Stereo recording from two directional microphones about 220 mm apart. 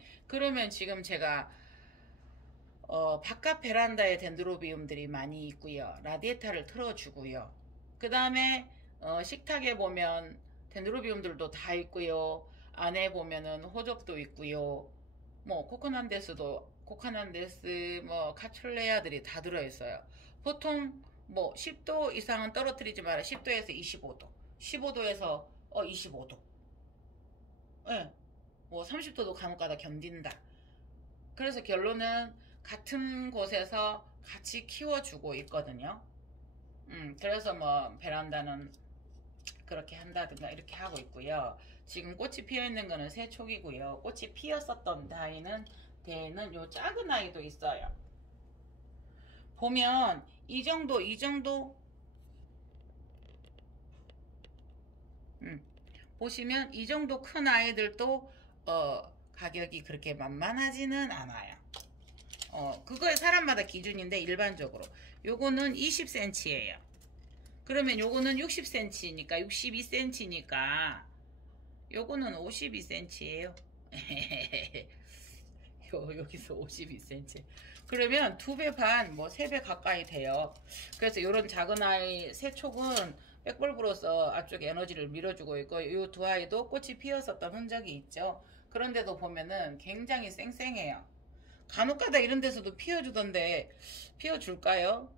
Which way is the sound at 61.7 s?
15° right (ahead or behind).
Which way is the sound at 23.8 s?
40° right (ahead or behind).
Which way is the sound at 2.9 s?
45° right (ahead or behind).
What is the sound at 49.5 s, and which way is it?
A woman's voice, 35° right (ahead or behind).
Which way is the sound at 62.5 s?
45° right (ahead or behind).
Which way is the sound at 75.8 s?
45° right (ahead or behind).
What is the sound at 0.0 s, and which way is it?
Speech, 40° right (ahead or behind).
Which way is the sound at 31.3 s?
40° right (ahead or behind).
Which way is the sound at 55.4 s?
45° right (ahead or behind).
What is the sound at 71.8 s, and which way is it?
Speech, 45° right (ahead or behind).